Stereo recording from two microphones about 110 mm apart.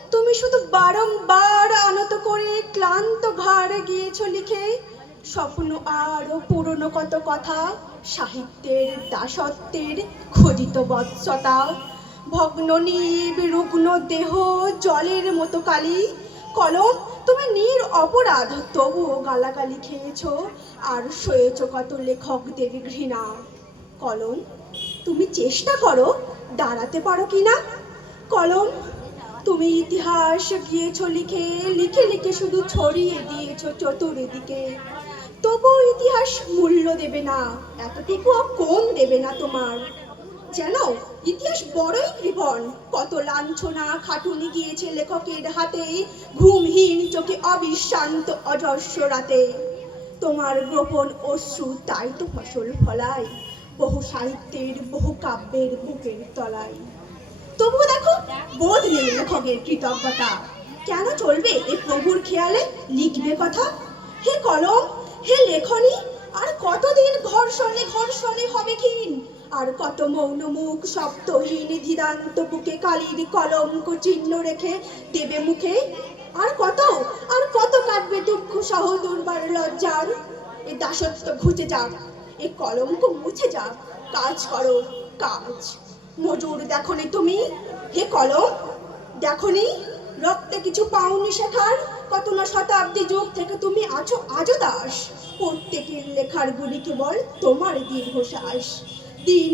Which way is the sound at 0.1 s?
55° right (ahead or behind).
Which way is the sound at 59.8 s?
80° right.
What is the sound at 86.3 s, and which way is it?
A woman's voice, 60° right (ahead or behind).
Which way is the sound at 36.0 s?
55° right (ahead or behind).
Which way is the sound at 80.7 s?
55° right (ahead or behind).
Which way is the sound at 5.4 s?
35° right (ahead or behind).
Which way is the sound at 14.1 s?
55° right (ahead or behind).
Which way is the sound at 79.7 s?
55° right (ahead or behind).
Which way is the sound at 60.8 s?
55° right (ahead or behind).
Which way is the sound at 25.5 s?
60° right (ahead or behind).